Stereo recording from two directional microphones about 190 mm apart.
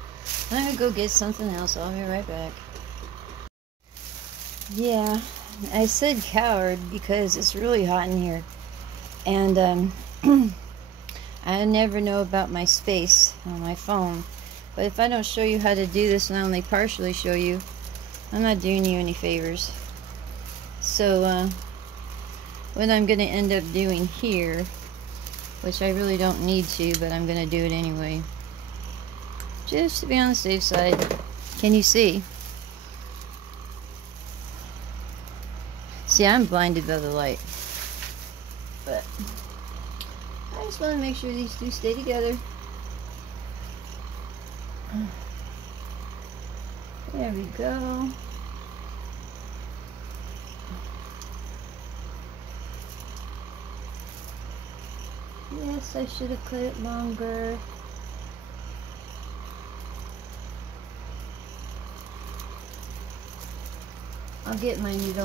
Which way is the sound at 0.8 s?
25° right (ahead or behind).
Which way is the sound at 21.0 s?
50° right (ahead or behind).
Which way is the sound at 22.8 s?
45° right (ahead or behind).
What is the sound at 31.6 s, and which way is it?
Speech, 45° right (ahead or behind).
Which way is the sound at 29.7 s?
60° right (ahead or behind).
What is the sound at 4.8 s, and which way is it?
Speech, 30° right (ahead or behind).